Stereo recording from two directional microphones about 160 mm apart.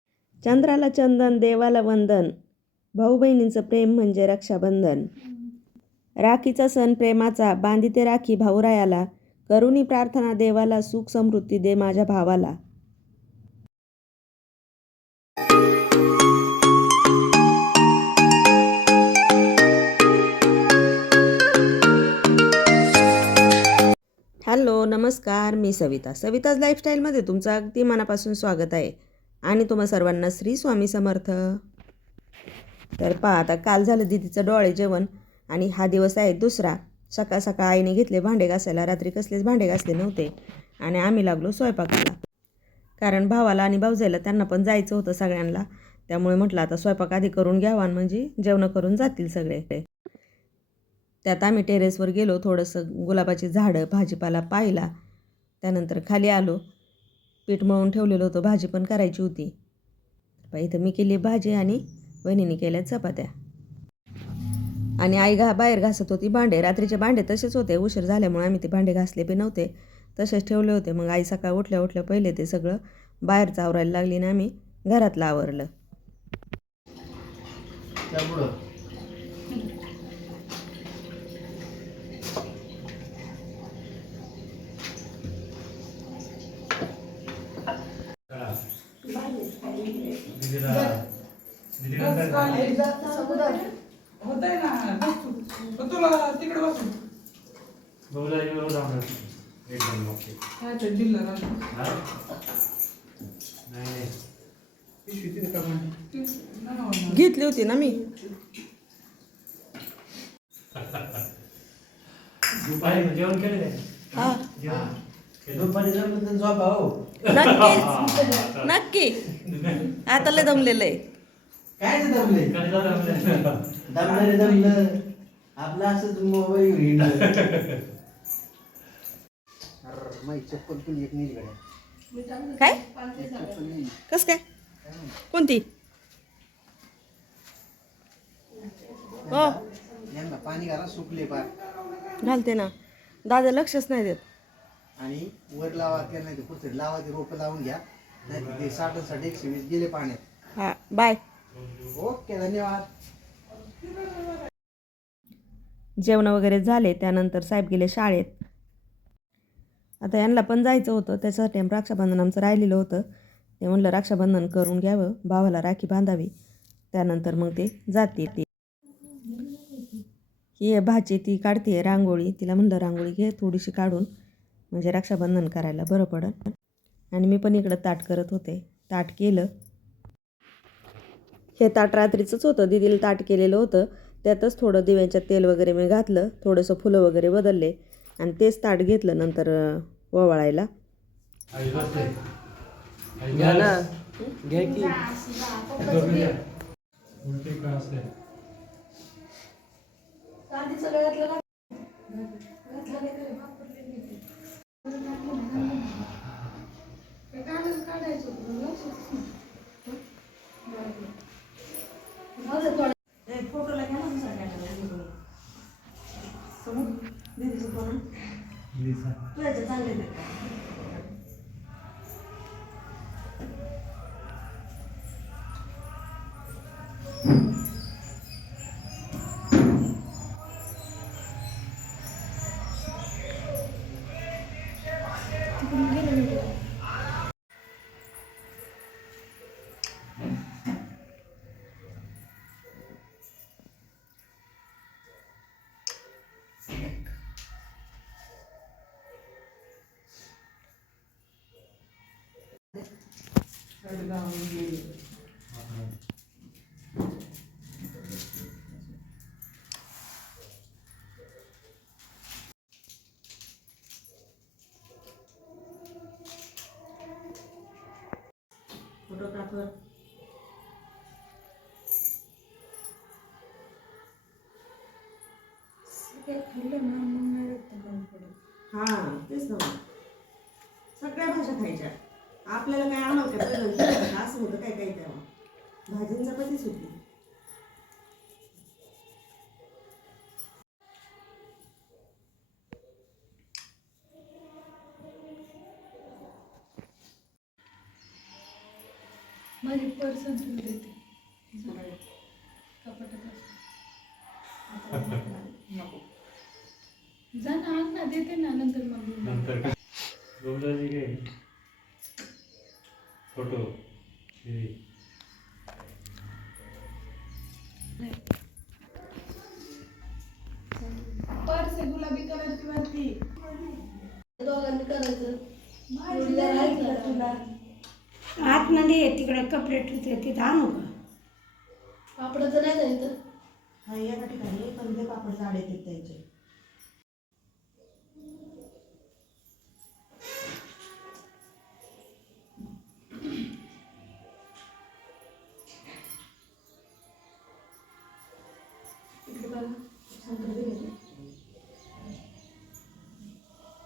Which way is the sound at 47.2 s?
10° left (ahead or behind).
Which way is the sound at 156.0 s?
10° left (ahead or behind).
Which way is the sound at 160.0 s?
15° left (ahead or behind).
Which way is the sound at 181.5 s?
20° left (ahead or behind).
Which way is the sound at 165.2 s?
20° left (ahead or behind).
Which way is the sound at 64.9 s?
25° left (ahead or behind).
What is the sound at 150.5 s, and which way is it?
A woman's voice, 15° right (ahead or behind).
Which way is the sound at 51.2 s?
20° left (ahead or behind).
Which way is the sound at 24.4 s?
25° left (ahead or behind).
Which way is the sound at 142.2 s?
10° right (ahead or behind).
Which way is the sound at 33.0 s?
20° left (ahead or behind).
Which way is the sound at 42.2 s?
Centre (ahead or behind).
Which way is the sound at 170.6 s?
15° left (ahead or behind).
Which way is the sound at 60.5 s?
20° left (ahead or behind).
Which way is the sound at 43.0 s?
15° left (ahead or behind).